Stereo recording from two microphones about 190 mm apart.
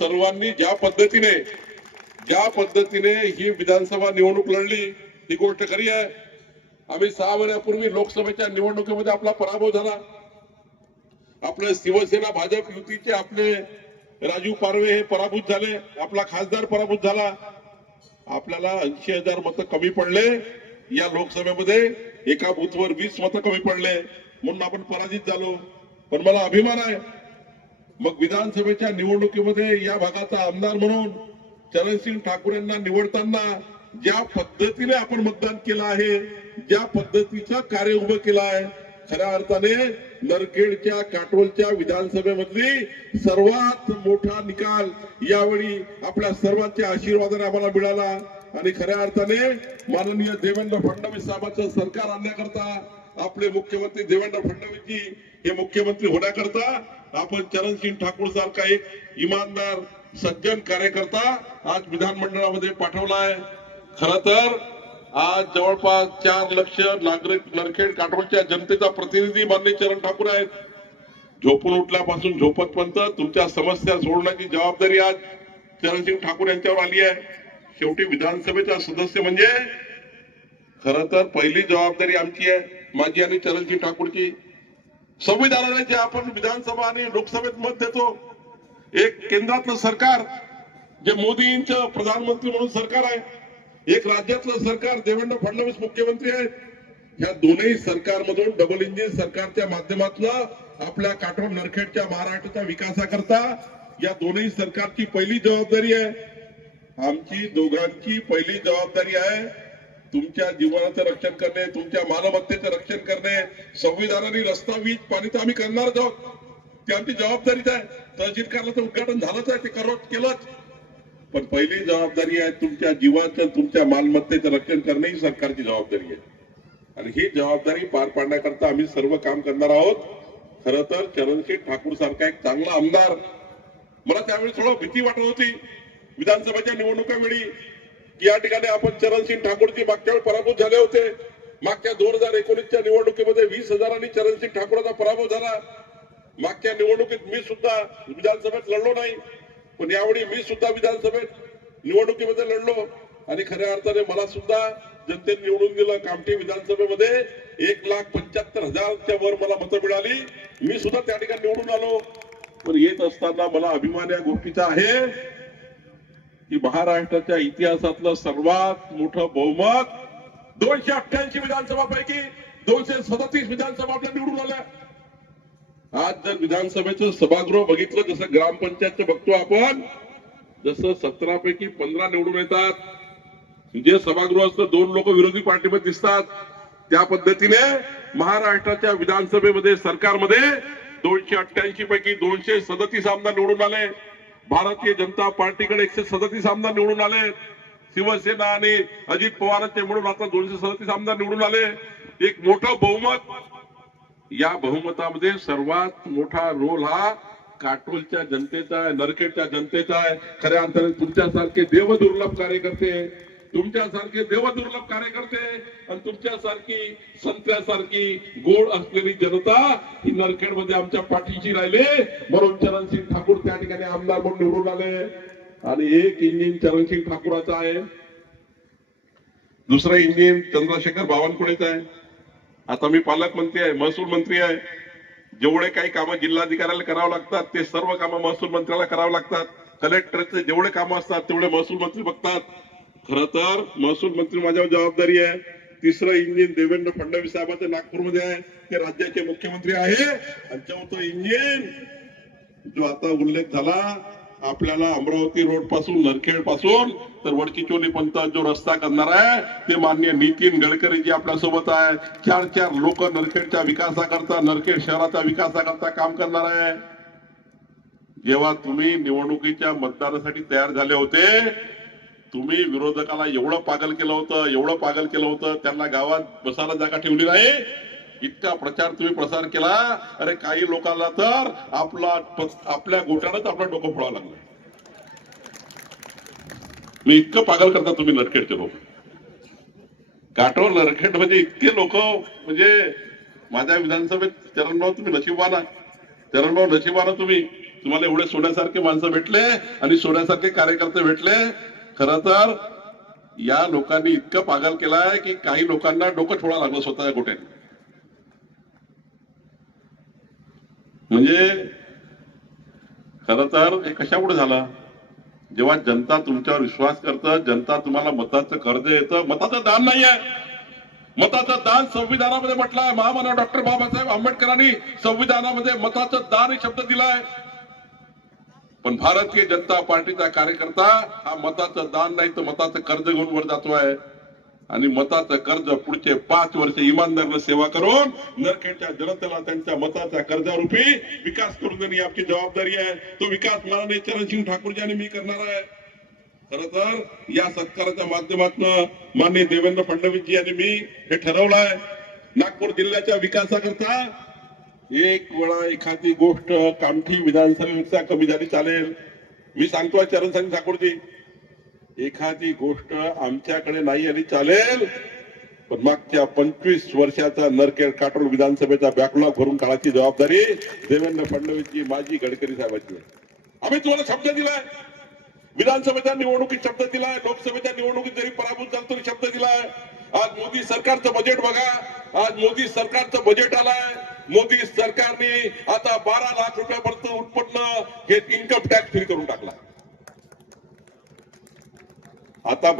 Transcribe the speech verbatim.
सर्वांनी ज्या पद्धतीने ज्या पद्धतीने ही विधानसभा निवडणूक लढली ही गोष्ट खरी आहे. आम्ही सहा महिन्यापूर्वी लोकसभेच्या निवडणुकीमध्ये आपला पराभव झाला. आपले शिवसेना भाजप युतीचे आपले राजू पारवे हे पराभूत झाले. आपला खासदार पराभूत झाला. आपल्याला ऐंशी हजार मतं कमी पडले. या लोकसभेमध्ये एका बूथवर वीस मतं कमी पडले म्हणून आपण पराजित झालो. पण मला अभिमान आहे. मग विधानसभेच्या निवडणुकीमध्ये या भागाचा आमदार म्हणून चरणसिंग ठाकूर यांना निवडताना ज्या पद्धतीने आपण मतदान केलं आहे, ज्या पद्धतीचं कार्य उभं केलं आहे, खऱ्या अर्थाने नरखेडच्या काटोलच्या विधानसभेमधली सर्वात मोठा निकाल यावेळी आपल्या सर्वांच्या आशीर्वादाने आम्हाला मिळाला. आणि खऱ्या अर्थाने माननीय देवेंद्र फडणवीस साहेबांचं सरकार आणण्याकरता, आपले मुख्यमंत्री देवेंद्र फडणवीसजी हे मुख्यमंत्री होण्याकरता आपण चरणसिंग ठाकूर सारखा एक इमानदार सज्जन कार्यकर्ता आज विधानमंडळामध्ये पाठवलाय. खर तर आज जवळपास चार लक्ष नागरिक नरखेड काटोलच्या जनतेचा प्रतिनिधी माननीय चरण ठाकूर आहेत. झोपून उठल्यापासून झोपतपर्यंत तुमच्या समस्या सोडवण्याची जबाबदारी आज चरणसिंग ठाकूर यांच्यावर आली आहे. शेवटी विधानसभेचा सदस्य म्हणजे खर तर पहिली जबाबदारी आमची आहे, माझी आणि चरणसिंग ठाकूरची. संविधानाने जे आपण विधानसभा आणि लोकसभेत मत देतो, एक केंद्रातलं सरकार जे मोदींचं प्रधानमंत्री म्हणून सरकार आहे, एक राज्यातलं सरकार देवेंद्र फडणवीस मुख्यमंत्री आहेत. या दोन्ही सरकारमधून डबल इंजिन सरकारच्या माध्यमातून आपल्या काटोल नरखेडच्या महाराष्ट्राच्या विकासाकरता या दोन्ही सरकारची पहिली जबाबदारी आहे. आमची दोघांची पहिली जबाबदारी आहे तुमच्या जीवनाचं रक्षण करणे, तुमच्या मालमत्तेचं रक्षण करणे. संविधानाने रस्ता, वीज, पाणी तर आम्ही करणारच आहोत, ती आमची जबाबदारीच आहे. तहसील कार्यालयाचं उद्घाटन झालंच आहे, ते करोच केलंच. पण पहिली जबाबदारी आहे तुमच्या जीवाचं, तुमच्या मालमत्तेचं रक्षण करणे ही सरकारची जबाबदारी आहे. आणि ही जबाबदारी पार पाडण्याकरता आम्ही सर्व काम करणार आहोत. खरं तर चरणसिंग ठाकूर सारखा एक चांगला आमदार, मला त्यावेळी थोडं भीती वाटत होती विधानसभेच्या निवडणुकावेळी की या ठिकाणी आपण चरणसिंग ठाकूरची मागच्या वेळी पराभूत झाले होते. मागच्या दोन हजार एकोणीसच्या निवडणुकीमध्ये वीस हजारांनी चरणसिंग ठाकूरचा पराभव झाला. मागच्या निवडणुकीत मी सुद्धा विधानसभेत लढलो नाही, पण यावेळी मी सुद्धा विधानसभेत निवडणुकीमध्ये लढलो. आणि खऱ्या अर्थाने मला सुद्धा जनतेने निवडून दिलं. कामठी विधानसभेमध्ये एक लाख पंच्याहत्तर हजारच्या वर मला मतं मिळाली. मी सुद्धा त्या ठिकाणी निवडून आलो. पण येत असताना मला अभिमान या गोष्टीचा आहे की महाराष्ट्राच्या इतिहासातलं सर्वात मोठं बहुमत दोनशे अठ्ठ्याऐंशी विधानसभापैकी दोनशे सदतीस विधानसभा आपल्या निवडून आल्या. आज जर विधानसभेचं सभागृह बघितलं, जसं ग्रामपंचायतचं बघतो आपण, जसं सतरा पैकी पंधरा निवडून येतात, जे सभागृह असतं दोन लोक विरोधी पार्टीमध्ये दिसतात, त्या पद्धतीने महाराष्ट्राच्या विधानसभेमध्ये सरकारमध्ये दोनशे अठ्ठ्याऐंशी पैकी दोनशे सदतीस आमदार निवडून आले. भारतीय जनता पार्टीकडे एकशे सदतीस आमदार निवडून आले. शिवसेना आणि अजित पवारांचे मिळून आता दोनशे सदतीस आमदार निवडून आले. एक मोठं बहुमत या बहुमतामध्ये सर्वात मोठा रोल हा काटोलच्या जनतेचा आहे, नरखेडच्या जनतेचा आहे. खऱ्या अर्थाने तुमच्यासारखे देवदुर्लभ कार्यकर्ते, तुमच्यासारखे देवदुर्लभ कार्यकर्ते आणि तुमच्यासारखी संत्र्यासारखी गोड असलेली जनता ही नरखेडमध्ये आमच्या पाठीशी राहिले. म्हणून चरणसिंग ठाकूर त्या ठिकाणी आमदार म्हणून निवडून आले आणि एक इंजिन चरणसिंग ठाकूराचं आहे, दुसरं इंजिन चंद्रशेखर बावनकुळेचं आहे. आता मी पालकमंत्री आहे, महसूल मंत्री आहे. जेवढे काही कामं जिल्हाधिकाऱ्याला करावं लागतात ते सर्व कामं महसूल मंत्र्याला करावं लागतात. कलेक्टरचे जेवढे कामं असतात तेवढे महसूल मंत्री बघतात. खरं तर महसूल मंत्री माझ्यावर जबाबदारी आहे. तिसरं इंजिन देवेंद्र फडणवीस साहेबांचं नागपूरमध्ये आहे, ते राज्याचे मुख्यमंत्री आहे. आणि चौथं इंजिन जो आता उल्लेख झाला आपल्याला अमरावती रोड पासून नरखेड पासून तर वडकीचोली पर्यंत जो रस्ता करणार आहे ते माननीय नितीन गडकरी जी आपल्या सोबत आहे. चार चार लोक नरखेडच्या विकासाकरता, नरखेड शहराच्या विकासाकरता काम करणार आहे. जेव्हा तुम्ही निवडणुकीच्या मतदानासाठी तयार झाले होते, तुम्ही विरोधकाला एवढं पागल केलं होतं, एवढं पागल केलं होतं, त्यांना गावात बसायला जागा ठेवली नाही. इतका प्रचार तुम्ही प्रसार केला. अरे काही लोकांना तर आपला आपल्या गोट्यानंच आपलं डोकं फोडावं लागलं. मी इतकं पागल करता तुम्ही नरखेडचे लोक. काटोल नरखेड म्हणजे इतके लोक, म्हणजे माझ्या विधानसभेत चरणभाऊ तुम्ही नशिबाना, चरणभाऊ नशिबाना तुम्ही, तुम्हाला एवढे सोन्यासारखे माणसं भेटले आणि सोन्यासारखे कार्यकर्ते भेटले. खरं तर या लोकांनी इतकं पागल केलाय की काही लोकांना डोकं फोडावं लागलं स्वतःच्या गोट्याने. म्हणजे खरं तर हे कशामुळे झालं? जेव्हा जनता तुमच्यावर विश्वास करतं, जनता तुम्हाला मताचं कर्ज येतं. मताचं दान नाही आहे, मताचं दान संविधानामध्ये म्हटलंय. महामानव डॉक्टर बाबासाहेब आंबेडकरांनी संविधानामध्ये मताचं दान हे शब्द दिलाय. पण भारतीय जनता पार्टीचा कार्यकर्ता हा मताचं दान नाही तर मताचं कर्ज घेऊन वर जातोय. आणि मताचं कर्ज पुढचे पाच वर्ष इमानदारीने सेवा करून नरखेडच्या जनतेला त्यांच्या मताच्या कर्जारूपी विकास करून देणे आपली जबाबदारी आहे. तो विकास माननीय चरणसिंग ठाकूरजी आणि मी करणार आहे. खरं तर या सत्काराच्या माध्यमातून माननीय देवेंद्र फडणवीसजी आणि मी हे ठरवलंय, नागपूर जिल्ह्याच्या विकासाकरता एक वेळा एखादी गोष्ट कामठी विधानसभेपेक्षा कमी झाली चालेल. मी सांगतोय चरणसिंग ठाकूरजी, एखादी गोष्ट आमच्याकडे नाही आली चालेल, पण मागच्या पंचवीस वर्षाचा नरखेड काटोल विधानसभेचा बॅकलॉग भरून काढायची जबाबदारी देवेंद्र फडणवीसजी, माझी, गडकरी साहेबांची आहे. आम्ही तुम्हाला शब्द दिलाय, विधानसभेच्या निवडणुकीत शब्द दिलाय, लोकसभेच्या निवडणुकीत जरी पराभूत झाला तरी शब्द दिलाय. आज मोदी सरकारचं बजेट बघा, आज मोदी सरकारचं बजेट आलंय. मोदी सरकारने आता बारा लाख रुपयापर्यंत उत्पन्न हे इन्कम टॅक्स फ्री करून टाकला. आता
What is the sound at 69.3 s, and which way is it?
A man's voice, 30° left (ahead or behind).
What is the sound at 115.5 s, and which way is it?
A man's voice, 55° right (ahead or behind).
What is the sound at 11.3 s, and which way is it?
A man's voice, 45° left (ahead or behind).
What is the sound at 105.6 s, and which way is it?
A man's voice, 55° right (ahead or behind).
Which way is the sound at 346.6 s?
45° right (ahead or behind).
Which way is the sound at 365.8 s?
35° right (ahead or behind).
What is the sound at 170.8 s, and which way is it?
A man's voice, 10° left (ahead or behind).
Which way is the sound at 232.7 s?
Centre (ahead or behind).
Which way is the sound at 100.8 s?
55° right (ahead or behind).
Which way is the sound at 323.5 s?
30° right (ahead or behind).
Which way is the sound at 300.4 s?
30° right (ahead or behind).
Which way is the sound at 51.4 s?
60° left (ahead or behind).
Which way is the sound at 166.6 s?
40° right (ahead or behind).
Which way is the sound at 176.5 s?
45° right (ahead or behind).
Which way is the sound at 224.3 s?
20° right (ahead or behind).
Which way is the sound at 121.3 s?
55° right (ahead or behind).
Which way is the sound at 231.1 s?
25° right (ahead or behind).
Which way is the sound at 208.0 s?
25° right (ahead or behind).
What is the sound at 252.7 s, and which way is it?
A man's voice, 50° right (ahead or behind).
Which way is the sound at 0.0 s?
35° left (ahead or behind).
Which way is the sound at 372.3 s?
40° right (ahead or behind).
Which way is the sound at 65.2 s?
30° left (ahead or behind).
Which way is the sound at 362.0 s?
35° right (ahead or behind).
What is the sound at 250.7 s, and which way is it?
A man's voice, 55° right (ahead or behind).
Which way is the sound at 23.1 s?
45° right (ahead or behind).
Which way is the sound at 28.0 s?
45° right (ahead or behind).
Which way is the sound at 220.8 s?
30° right (ahead or behind).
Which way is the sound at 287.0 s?
30° right (ahead or behind).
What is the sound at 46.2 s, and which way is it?
A man's voice, 55° right (ahead or behind).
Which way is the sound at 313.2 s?
25° right (ahead or behind).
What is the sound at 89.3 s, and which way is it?
A man's voice, 15° right (ahead or behind).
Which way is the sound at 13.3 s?
25° right (ahead or behind).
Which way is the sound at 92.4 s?
40° right (ahead or behind).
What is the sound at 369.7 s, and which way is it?
A man's voice, 35° right (ahead or behind).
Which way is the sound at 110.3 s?
55° right (ahead or behind).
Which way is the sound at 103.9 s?
50° right (ahead or behind).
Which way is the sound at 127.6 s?
50° right (ahead or behind).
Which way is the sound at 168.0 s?
5° right (ahead or behind).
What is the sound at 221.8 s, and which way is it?
A man's voice, 55° left (ahead or behind).